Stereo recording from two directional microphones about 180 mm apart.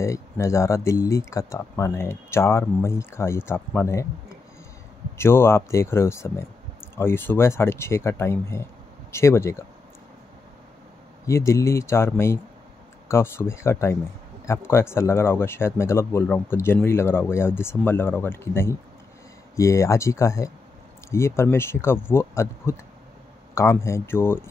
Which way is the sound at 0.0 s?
15° left (ahead or behind).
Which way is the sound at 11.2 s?
15° left (ahead or behind).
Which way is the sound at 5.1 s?
15° left (ahead or behind).